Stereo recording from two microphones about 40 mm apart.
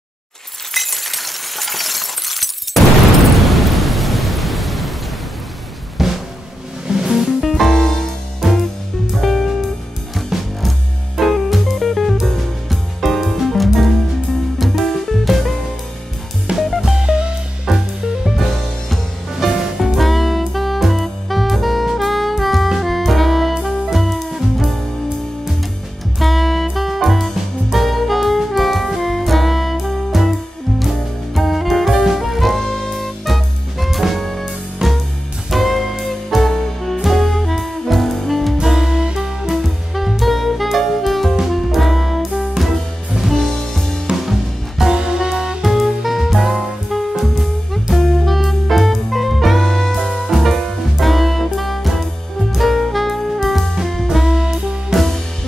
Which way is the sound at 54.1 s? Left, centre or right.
Centre.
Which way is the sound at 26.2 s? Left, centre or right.
Centre.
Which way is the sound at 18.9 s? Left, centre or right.
Centre.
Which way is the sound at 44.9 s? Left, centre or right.
Centre.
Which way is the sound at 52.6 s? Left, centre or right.
Centre.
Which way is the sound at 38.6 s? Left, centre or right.
Centre.